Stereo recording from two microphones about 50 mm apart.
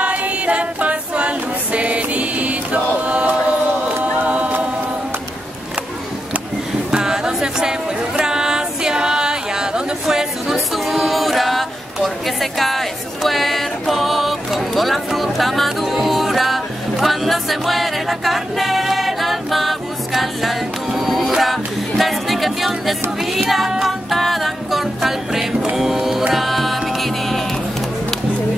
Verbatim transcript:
ir al paso al Lucerito. A donde se fue su gracia y a donde fue su dulzura, porque se cae su cuerpo como la fruta madura. Cuando se muere la carne, el alma busca la altura, la explicación de su vida contada en corta premura.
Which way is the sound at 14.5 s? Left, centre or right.
Centre.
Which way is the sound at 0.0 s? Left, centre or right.
Right.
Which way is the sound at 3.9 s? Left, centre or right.
Right.